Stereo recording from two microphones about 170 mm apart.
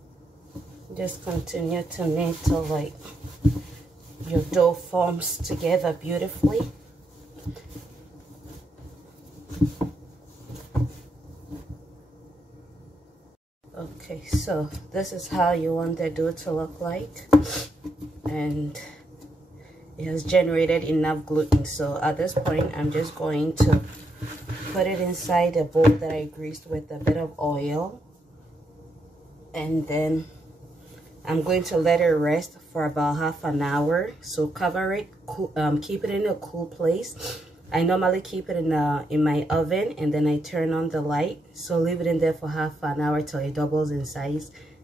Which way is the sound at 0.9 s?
5° right (ahead or behind).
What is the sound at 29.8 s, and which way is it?
Speech, 15° left (ahead or behind).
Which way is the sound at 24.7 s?
Centre (ahead or behind).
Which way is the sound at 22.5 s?
5° left (ahead or behind).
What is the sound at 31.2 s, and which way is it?
Speech, centre (ahead or behind).